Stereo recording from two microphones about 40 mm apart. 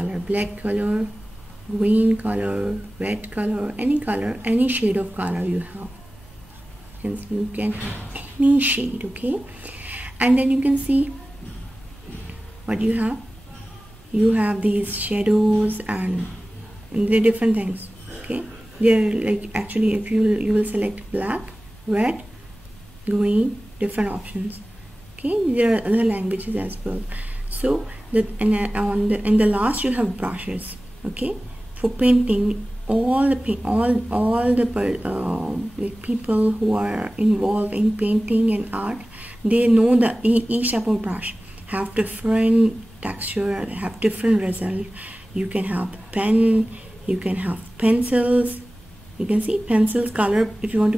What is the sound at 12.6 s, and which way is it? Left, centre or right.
Speech, right.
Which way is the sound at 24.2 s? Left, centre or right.
Right.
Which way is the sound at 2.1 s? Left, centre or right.
Right.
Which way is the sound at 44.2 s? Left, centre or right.
Right.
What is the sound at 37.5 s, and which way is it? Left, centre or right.
Speech, right.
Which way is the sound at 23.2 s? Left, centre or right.
Right.